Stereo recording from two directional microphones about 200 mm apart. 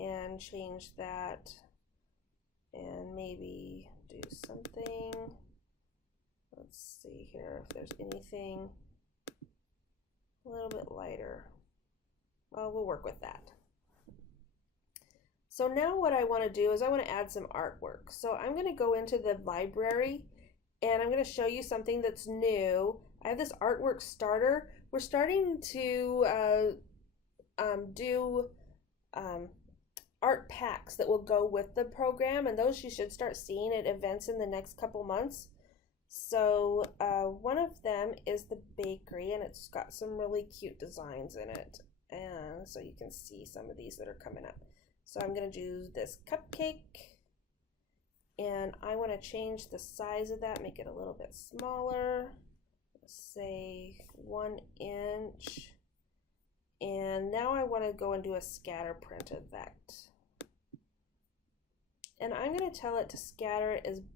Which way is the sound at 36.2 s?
20° left (ahead or behind).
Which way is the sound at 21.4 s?
15° left (ahead or behind).